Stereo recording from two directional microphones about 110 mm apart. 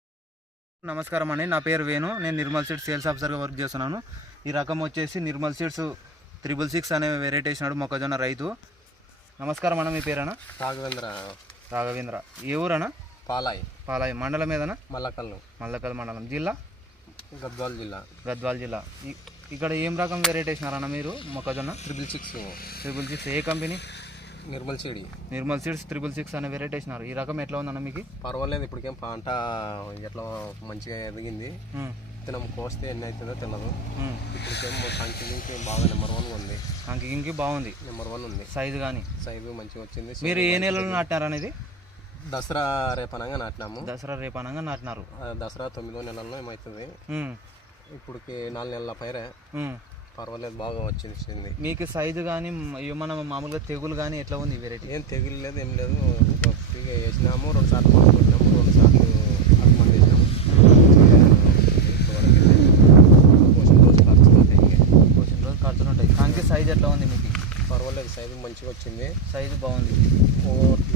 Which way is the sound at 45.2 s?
35° left (ahead or behind).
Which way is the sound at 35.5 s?
90° left.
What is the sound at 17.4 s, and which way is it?
Speech, 15° left (ahead or behind).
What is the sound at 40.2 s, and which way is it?
Speech, 20° right (ahead or behind).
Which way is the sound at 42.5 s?
40° left (ahead or behind).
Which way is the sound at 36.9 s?
20° right (ahead or behind).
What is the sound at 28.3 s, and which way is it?
Speech, 40° left (ahead or behind).